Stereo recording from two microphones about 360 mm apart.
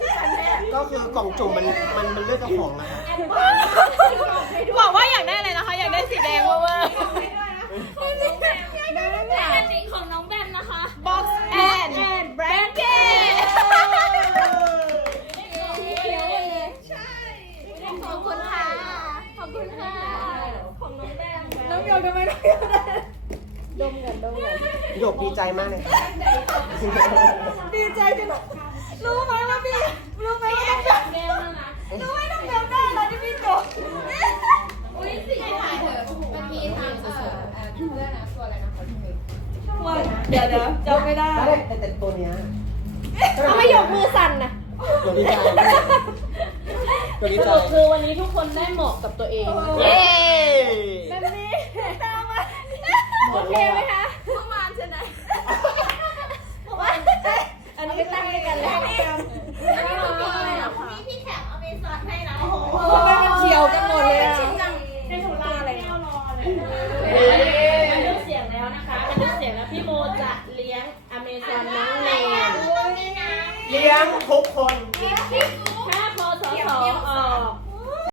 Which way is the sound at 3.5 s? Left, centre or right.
Centre.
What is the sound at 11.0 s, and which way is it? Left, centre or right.
Child singing, centre.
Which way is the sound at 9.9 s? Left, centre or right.
Centre.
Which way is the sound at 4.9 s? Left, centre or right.
Centre.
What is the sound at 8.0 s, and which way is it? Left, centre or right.
Speech, centre.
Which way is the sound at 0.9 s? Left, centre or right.
Centre.